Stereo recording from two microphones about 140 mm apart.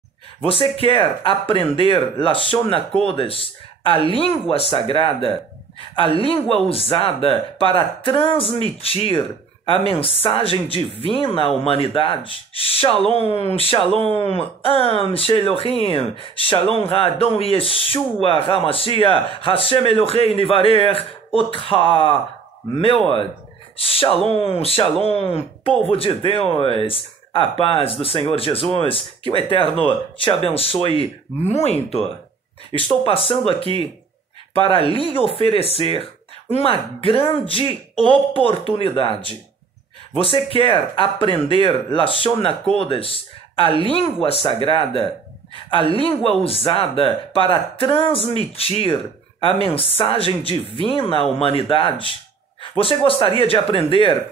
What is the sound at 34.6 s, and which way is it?
Speech, 40° left (ahead or behind).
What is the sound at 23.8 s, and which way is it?
Speech, 45° left (ahead or behind).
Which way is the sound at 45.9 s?
45° left (ahead or behind).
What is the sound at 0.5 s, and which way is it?
Speech, 40° left (ahead or behind).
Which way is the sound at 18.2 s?
40° left (ahead or behind).